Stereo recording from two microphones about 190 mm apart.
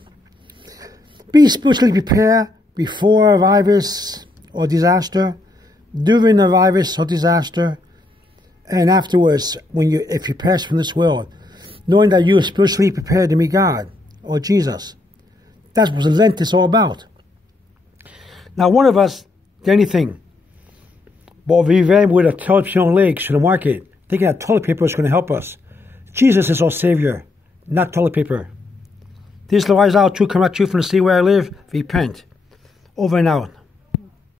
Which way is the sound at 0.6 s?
20° right (ahead or behind).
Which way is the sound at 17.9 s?
5° right (ahead or behind).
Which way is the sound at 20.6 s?
5° right (ahead or behind).